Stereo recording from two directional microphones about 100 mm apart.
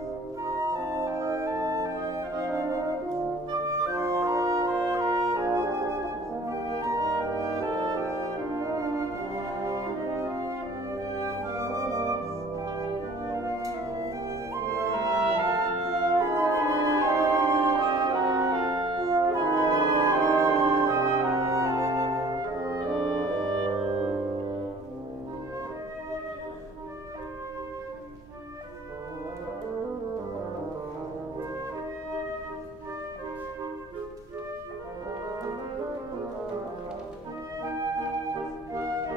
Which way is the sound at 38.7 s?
30° right (ahead or behind).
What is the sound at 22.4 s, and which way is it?
Clarinet, 40° right (ahead or behind).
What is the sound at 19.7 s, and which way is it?
Music, 35° right (ahead or behind).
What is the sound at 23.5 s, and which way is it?
Music, 55° right (ahead or behind).